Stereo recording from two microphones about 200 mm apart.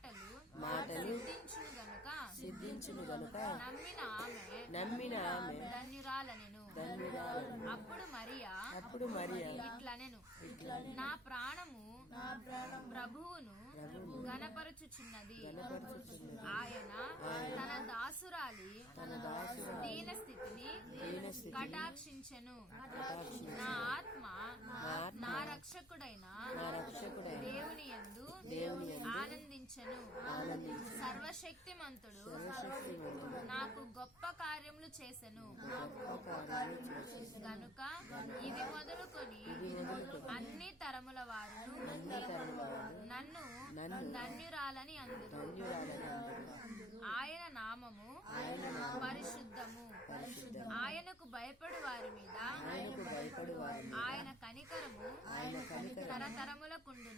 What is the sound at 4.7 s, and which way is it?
A woman's voice, 35° left (ahead or behind).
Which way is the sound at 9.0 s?
30° left (ahead or behind).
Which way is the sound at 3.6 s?
5° left (ahead or behind).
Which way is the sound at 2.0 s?
5° left (ahead or behind).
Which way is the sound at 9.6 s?
5° left (ahead or behind).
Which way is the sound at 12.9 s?
5° left (ahead or behind).